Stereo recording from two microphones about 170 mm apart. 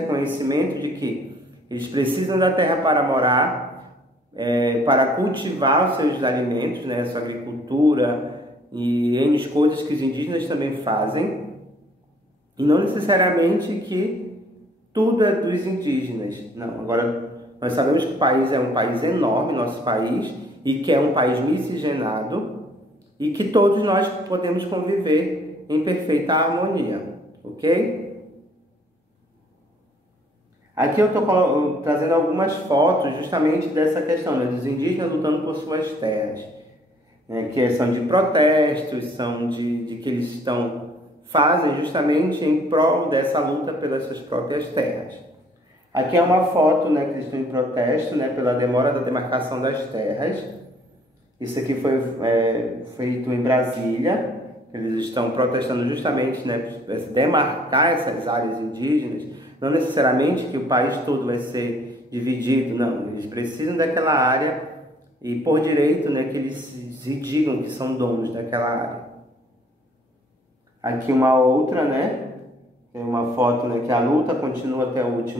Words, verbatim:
conhecimento de que eles precisam da terra para morar, é, para cultivar os seus alimentos, né, sua agricultura e N coisas que os indígenas também fazem, e não necessariamente que tudo é dos indígenas. Não, agora nós sabemos que o país é um país enorme, nosso país, e que é um país miscigenado, e que todos nós podemos conviver em perfeita harmonia, ok? Aqui eu estou trazendo algumas fotos justamente dessa questão, né, dos indígenas lutando por suas terras, né, que são de protestos, são de, de que eles estão, fazem justamente em prol dessa luta pelas suas próprias terras. Aqui é uma foto, né, que eles estão em protesto, né, pela demora da demarcação das terras. Isso aqui foi é, feito em Brasília. Eles estão protestando justamente, né, para demarcar essas áreas indígenas. Não necessariamente que o país todo vai ser dividido, não. Eles precisam daquela área e, por direito, né, que eles se digam que são donos daquela área. Aqui uma outra, né, é uma foto, né, que a luta continua até o último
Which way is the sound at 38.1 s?
30° right (ahead or behind).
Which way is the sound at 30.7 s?
15° right (ahead or behind).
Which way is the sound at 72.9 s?
15° right (ahead or behind).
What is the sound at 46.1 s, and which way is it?
A man's voice, 15° right (ahead or behind).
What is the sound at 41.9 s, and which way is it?
A man's voice, 30° right (ahead or behind).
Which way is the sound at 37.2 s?
20° right (ahead or behind).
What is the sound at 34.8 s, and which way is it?
A man's voice, 25° right (ahead or behind).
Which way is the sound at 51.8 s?
25° right (ahead or behind).